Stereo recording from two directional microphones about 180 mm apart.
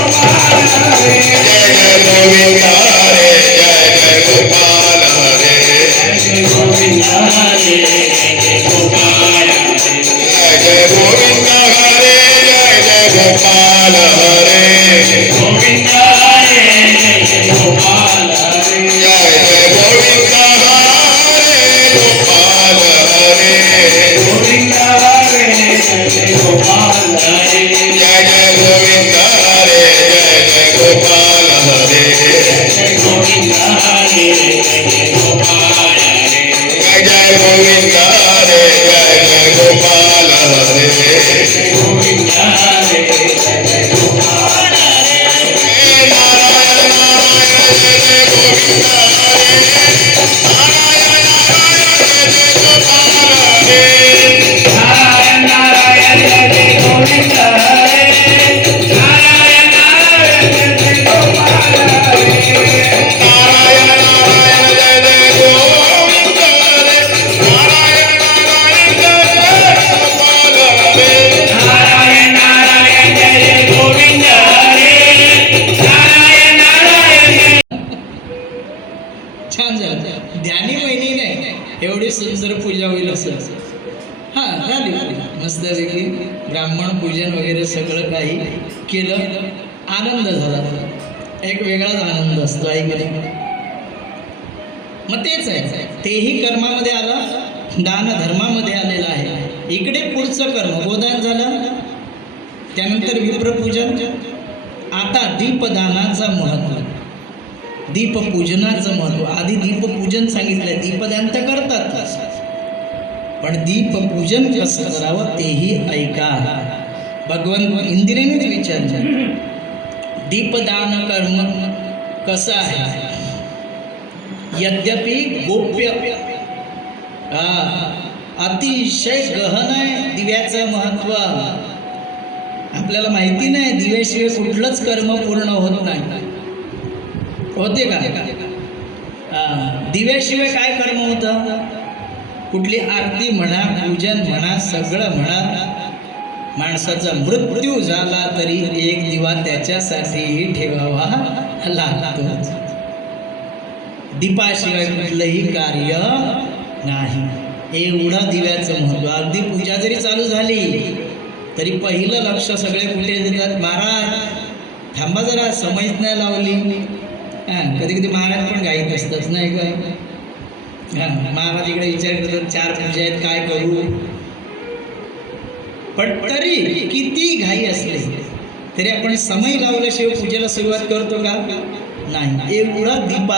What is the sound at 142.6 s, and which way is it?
A man's voice, 75° right (ahead or behind).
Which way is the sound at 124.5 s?
75° right (ahead or behind).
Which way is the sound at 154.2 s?
75° right (ahead or behind).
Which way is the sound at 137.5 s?
75° right (ahead or behind).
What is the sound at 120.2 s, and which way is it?
A man's voice, 75° right (ahead or behind).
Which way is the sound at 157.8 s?
75° right (ahead or behind).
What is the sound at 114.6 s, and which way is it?
A man's voice, 70° right (ahead or behind).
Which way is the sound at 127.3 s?
75° right (ahead or behind).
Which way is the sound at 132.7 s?
75° right (ahead or behind).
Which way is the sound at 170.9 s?
75° right (ahead or behind).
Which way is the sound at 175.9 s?
75° right (ahead or behind).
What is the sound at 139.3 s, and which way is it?
A man's voice, 75° right (ahead or behind).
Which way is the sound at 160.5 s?
75° right (ahead or behind).